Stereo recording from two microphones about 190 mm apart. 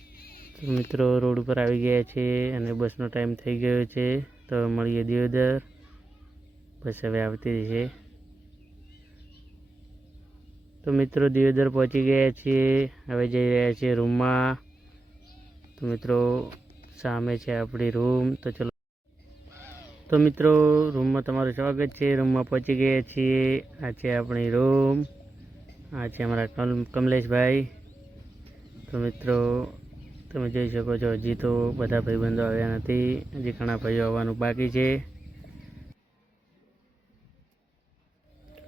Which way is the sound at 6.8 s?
10° right (ahead or behind).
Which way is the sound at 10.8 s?
5° right (ahead or behind).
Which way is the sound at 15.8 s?
Centre (ahead or behind).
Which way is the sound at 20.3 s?
10° right (ahead or behind).